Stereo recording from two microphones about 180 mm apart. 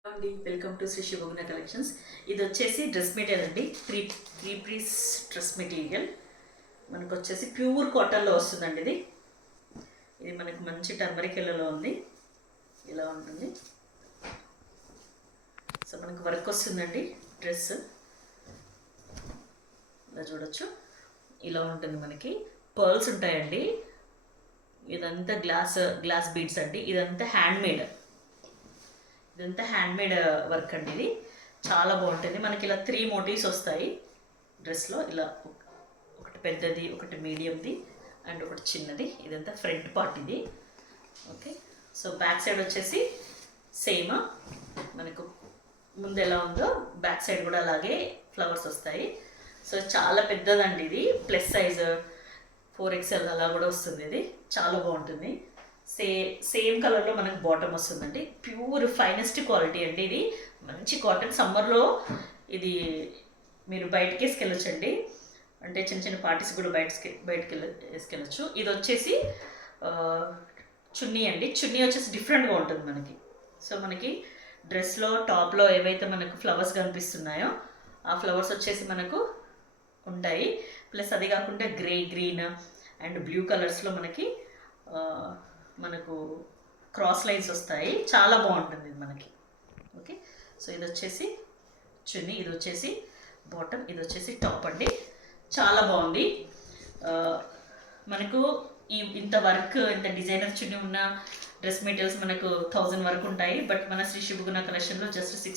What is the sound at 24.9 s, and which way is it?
Speech, 55° right (ahead or behind).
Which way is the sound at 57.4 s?
60° right (ahead or behind).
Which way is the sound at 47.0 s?
60° right (ahead or behind).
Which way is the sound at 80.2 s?
60° right (ahead or behind).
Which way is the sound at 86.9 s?
60° right (ahead or behind).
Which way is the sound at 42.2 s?
60° right (ahead or behind).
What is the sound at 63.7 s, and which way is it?
Speech, 60° right (ahead or behind).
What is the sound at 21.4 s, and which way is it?
Speech, 60° right (ahead or behind).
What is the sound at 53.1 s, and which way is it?
Speech, 60° right (ahead or behind).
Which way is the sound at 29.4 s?
65° right (ahead or behind).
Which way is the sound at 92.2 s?
60° right (ahead or behind).